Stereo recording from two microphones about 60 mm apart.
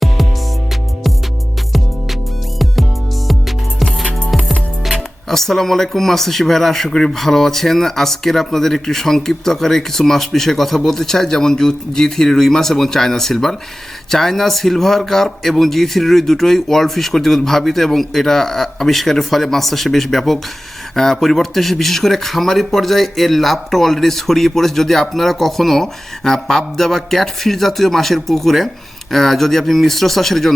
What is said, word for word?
আসসালামু আলাইকুম মাছচাষী ভাইরা, আশা করি ভালো আছেন। আজকের আপনাদের একটি সংক্ষিপ্ত আকারে কিছু মাছ বিষয়ে কথা বলতে চাই, যেমন জি থ্রি রুই মাছ এবং China silver. China silver carp এবং জি থ্রি রুই দুটোই ওয়ার্ল্ড ফিশ কর্তৃক উদ্ভাবিত এবং এটা আবিষ্কারের ফলে মাছ চাষে বেশ ব্যাপক পরিবর্তন এসে বিশেষ করে খামারি পর্যায়ে এর লাভটা অলরেডি ছড়িয়ে পড়েছে। যদি আপনারা কখনও পাবদা বা ক্যাটফিশ জাতীয় মাছের পুকুরে যদি আপনি মিশ্র চাষের জন্য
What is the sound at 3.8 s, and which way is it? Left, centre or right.
Music, centre.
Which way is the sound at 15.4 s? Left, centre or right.
Centre.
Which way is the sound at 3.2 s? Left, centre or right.
Centre.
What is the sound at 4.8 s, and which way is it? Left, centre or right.
Speech, centre.